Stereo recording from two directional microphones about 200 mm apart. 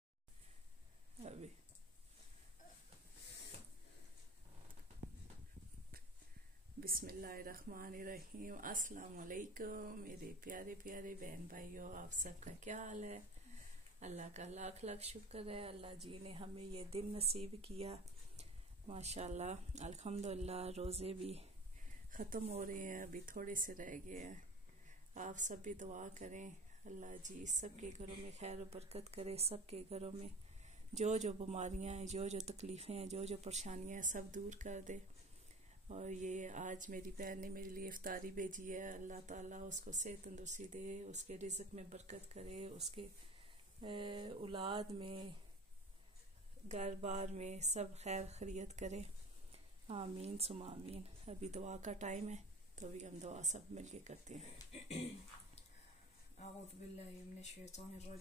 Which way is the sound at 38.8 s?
40° right (ahead or behind).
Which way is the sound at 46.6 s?
35° right (ahead or behind).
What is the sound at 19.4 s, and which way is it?
Speech, 35° right (ahead or behind).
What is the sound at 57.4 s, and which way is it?
Speech, 35° left (ahead or behind).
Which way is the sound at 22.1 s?
45° right (ahead or behind).